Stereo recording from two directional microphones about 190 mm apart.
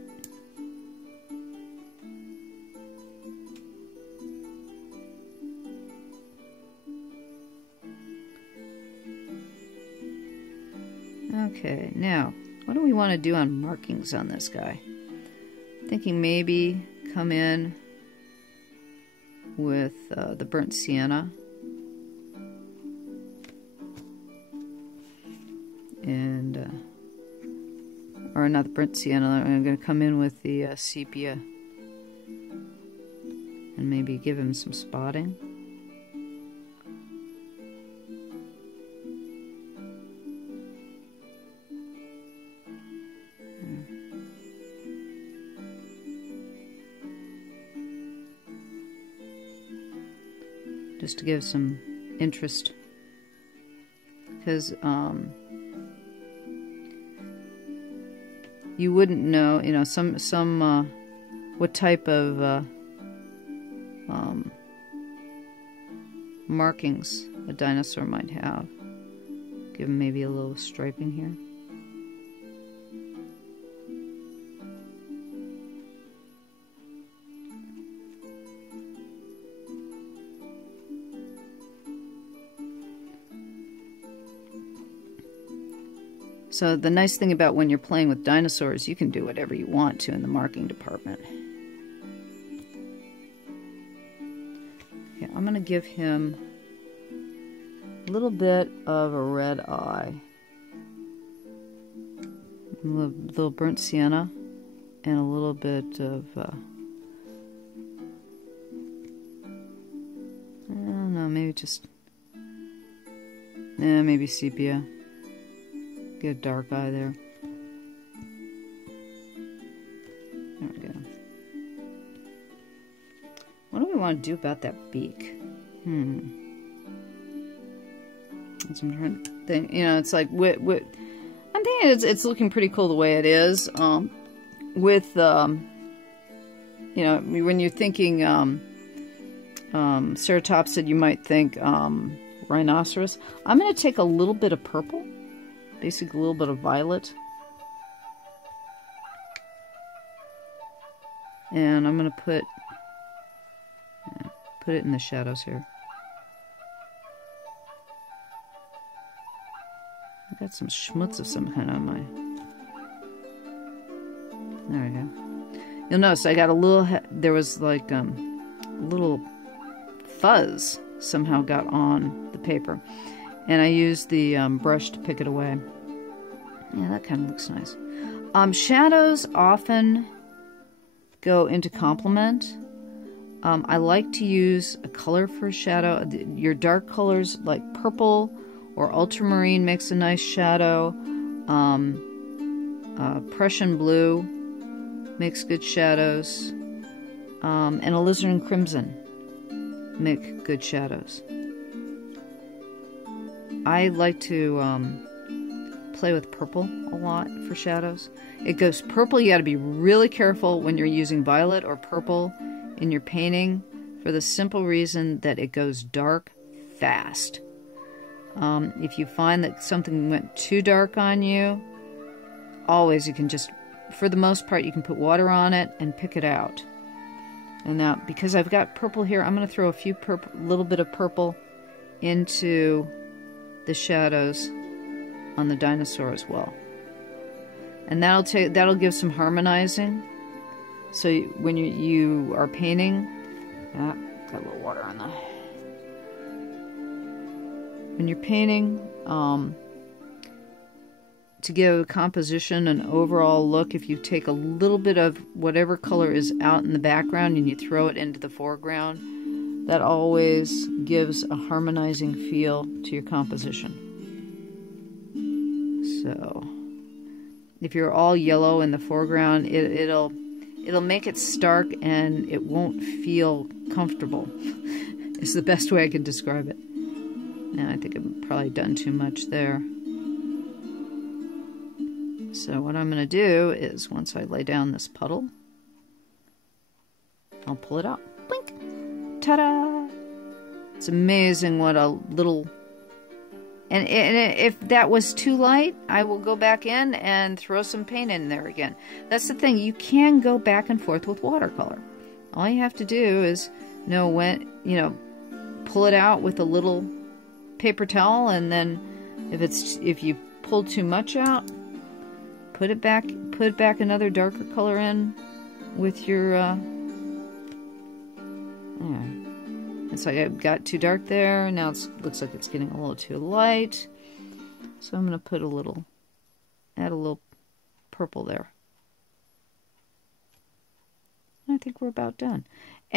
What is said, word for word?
Okay, now, what do we want to do on markings on this guy? Thinking maybe come in with uh, the burnt sienna and uh, or not the burnt sienna, I'm going to come in with the uh, sepia and maybe give him some spotting. Just to give some interest, because um, you wouldn't know, you know, some some uh, what type of uh, um, markings a dinosaur might have. Give him maybe a little striping here. So the nice thing about when you're playing with dinosaurs, you can do whatever you want to in the marking department. Okay, I'm going to give him a little bit of a red eye, a little, little burnt sienna, and a little bit of, uh, I don't know, maybe just, eh, maybe sepia. Get a dark eye there. There we go. What do we want to do about that beak? Hmm. That's what I'm trying to think. You know, it's like, with, with, I'm thinking it's, it's looking pretty cool the way it is. Um, with, um, you know, when you're thinking um, um, ceratopsid, you might think um, rhinoceros. I'm going to take a little bit of purple. Basically, a little bit of violet. And I'm going to put yeah, put it in the shadows here. I got some schmutz of some kind on my... There we go. You'll notice I got a little... There was like um, a little fuzz somehow got on the paper. And I used the um, brush to pick it away. Yeah, that kind of looks nice. Um, shadows often go into complement. Um, I like to use a color for a shadow. Your dark colors like purple or ultramarine makes a nice shadow. Um, uh, Prussian blue makes good shadows. Um, and alizarin crimson make good shadows. I like to um, play with purple a lot for shadows. It goes purple. You got to be really careful when you're using violet or purple in your painting for the simple reason that it goes dark fast. Um, if you find that something went too dark on you, always you can just, for the most part, you can put water on it and pick it out. And now, because I've got purple here, I'm going to throw a few purple, little bit of purple into the shadows on the dinosaur as well. And that'll take, that'll give some harmonizing. So you, when you, you are painting, ah, got a little water on the. When you're painting, um, to give a composition, an overall look, if you take a little bit of whatever color is out in the background and you throw it into the foreground, that always gives a harmonizing feel to your composition. So, if you're all yellow in the foreground, it, it'll it'll make it stark and it won't feel comfortable. It's the best way I can describe it. Now I think I've probably done too much there. So what I'm going to do is, once I lay down this puddle, I'll pull it out. Blink! Ta-da! It's amazing what a little... And, and if that was too light, I will go back in and throw some paint in there again. That's the thing. You can go back and forth with watercolor. All you have to do is know when, you know, pull it out with a little paper towel, and then if it's if you pull too much out, put it back, put back another darker color in with your. Uh, yeah. It's like it got too dark there. Now it looks like it's getting a little too light. So I'm going to put a little, add a little purple there. I think we're about done.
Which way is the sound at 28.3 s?
45° left (ahead or behind).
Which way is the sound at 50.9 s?
45° left (ahead or behind).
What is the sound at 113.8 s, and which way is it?
Speech, 40° left (ahead or behind).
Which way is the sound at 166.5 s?
45° left (ahead or behind).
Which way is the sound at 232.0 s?
45° left (ahead or behind).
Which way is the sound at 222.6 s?
45° left (ahead or behind).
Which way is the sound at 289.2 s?
40° left (ahead or behind).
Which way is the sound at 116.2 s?
40° left (ahead or behind).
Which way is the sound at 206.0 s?
40° left (ahead or behind).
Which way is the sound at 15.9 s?
45° left (ahead or behind).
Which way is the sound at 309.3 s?
35° left (ahead or behind).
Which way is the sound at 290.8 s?
45° left (ahead or behind).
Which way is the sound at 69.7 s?
45° left (ahead or behind).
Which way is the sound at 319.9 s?
40° left (ahead or behind).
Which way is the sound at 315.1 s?
30° right (ahead or behind).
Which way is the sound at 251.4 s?
50° left (ahead or behind).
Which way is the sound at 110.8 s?
45° left (ahead or behind).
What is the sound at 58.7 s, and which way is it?
Speech, 45° left (ahead or behind).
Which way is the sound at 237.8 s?
40° left (ahead or behind).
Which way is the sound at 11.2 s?
45° left (ahead or behind).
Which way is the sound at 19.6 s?
45° left (ahead or behind).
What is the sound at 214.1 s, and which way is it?
Speech, 40° left (ahead or behind).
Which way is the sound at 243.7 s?
30° left (ahead or behind).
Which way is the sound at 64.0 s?
45° left (ahead or behind).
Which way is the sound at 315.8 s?
40° left (ahead or behind).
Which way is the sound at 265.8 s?
45° left (ahead or behind).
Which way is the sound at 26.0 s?
45° left (ahead or behind).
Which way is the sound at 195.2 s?
45° left (ahead or behind).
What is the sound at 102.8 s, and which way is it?
Speech, 40° left (ahead or behind).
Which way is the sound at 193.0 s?
45° left (ahead or behind).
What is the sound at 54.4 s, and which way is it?
Speech, 45° left (ahead or behind).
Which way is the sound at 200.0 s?
45° left (ahead or behind).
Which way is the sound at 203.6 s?
45° left (ahead or behind).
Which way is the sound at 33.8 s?
45° left (ahead or behind).